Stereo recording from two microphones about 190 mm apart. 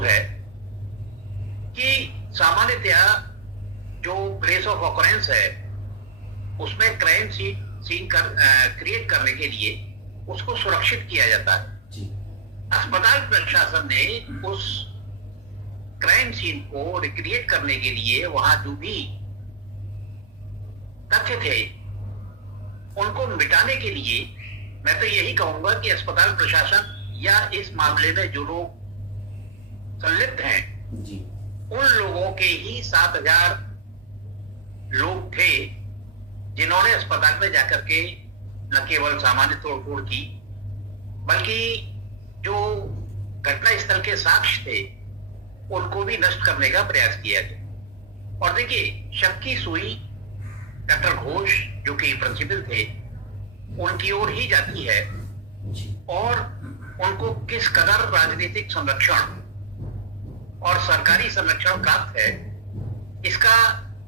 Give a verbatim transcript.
है कि सामान्यतया जो प्लेस ऑफ ऑकरेंस है उसमें क्राइम सीन सीन कर क्रिएट करने के लिए उसको सुरक्षित किया जाता है। अस्पताल प्रशासन ने उस क्राइम सीन को रिक्रिएट करने के लिए वहां जो भी तथ्य थे उनको मिटाने के लिए, मैं तो यही कहूंगा कि अस्पताल प्रशासन या इस मामले में जो लोग संलिप्त हैं जी, उन लोगों के ही सात हजार लोग थे जिन्होंने अस्पताल में जाकर के न केवल सामान्य तोड़फोड़ की बल्कि जो घटना स्थल के साक्ष्य थे उनको भी नष्ट करने का प्रयास किया गया। और देखिए, शक की सुई डॉक्टर घोष जो कि प्रिंसिपल थे उनकी ओर ही जाती है और उनको किस कदर राजनीतिक संरक्षण और सरकारी संरक्षण प्राप्त है इसका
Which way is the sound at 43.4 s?
35° right (ahead or behind).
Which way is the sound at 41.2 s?
35° right (ahead or behind).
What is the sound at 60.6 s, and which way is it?
Speech, 35° right (ahead or behind).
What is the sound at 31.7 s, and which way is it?
A man's voice, 35° right (ahead or behind).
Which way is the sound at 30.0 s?
40° right (ahead or behind).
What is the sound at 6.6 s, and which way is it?
A man's voice, 40° right (ahead or behind).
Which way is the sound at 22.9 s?
35° right (ahead or behind).